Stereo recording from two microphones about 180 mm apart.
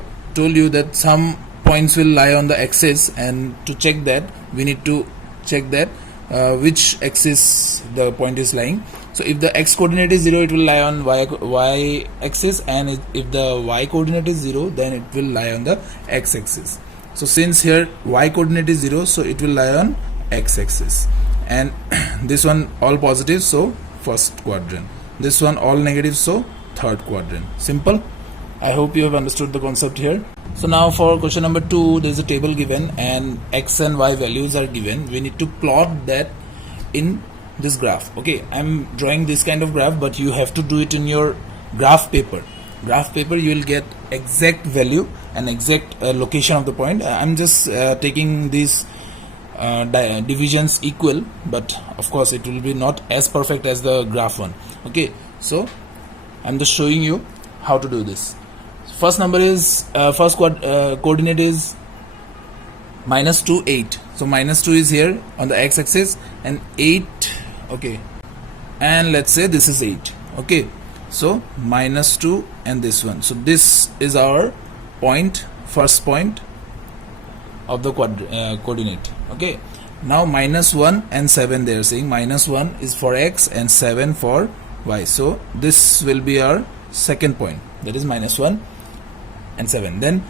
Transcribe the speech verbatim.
told you that some points will lie on the axis, and to check that we need to check that uh, which axis the point is lying. So if the x coordinate is zero, it will lie on y, y axis, and if the y coordinate is zero, then it will lie on the x axis. So since here y coordinate is zero, so it will lie on x axis, and this one all positive, so first quadrant, this one all negative, so third quadrant. Simple. I hope you have understood the concept here. So now for question number two, there is a table given and x and y values are given. We need to plot that in this graph. Okay, I'm drawing this kind of graph, but you have to do it in your graph paper. Graph paper, you will get exact value and exact uh, location of the point. I'm just uh, taking these uh, divisions equal, but of course it will be not as perfect as the graph one. Okay, so I'm just showing you how to do this. First number is uh, first quad, uh, coordinate is minus two, eight. So minus two is here on the x-axis, and eight. Okay, and let's say this is eight. Okay, so minus two and this one. So this is our point, first point of the quad uh, coordinate. Okay, now minus one and seven, they are saying minus one is for x and seven for y. So this will be our second point, that is minus one and seven. Then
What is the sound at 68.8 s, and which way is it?
Speech, 55° right (ahead or behind).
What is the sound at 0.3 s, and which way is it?
Speech, 60° right (ahead or behind).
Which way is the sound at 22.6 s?
60° right (ahead or behind).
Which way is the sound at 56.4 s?
35° right (ahead or behind).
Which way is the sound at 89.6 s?
50° right (ahead or behind).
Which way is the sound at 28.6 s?
45° right (ahead or behind).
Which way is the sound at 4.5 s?
60° right (ahead or behind).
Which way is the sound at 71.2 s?
75° right (ahead or behind).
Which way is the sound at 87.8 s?
40° right (ahead or behind).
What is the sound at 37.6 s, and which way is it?
Speech, 50° right (ahead or behind).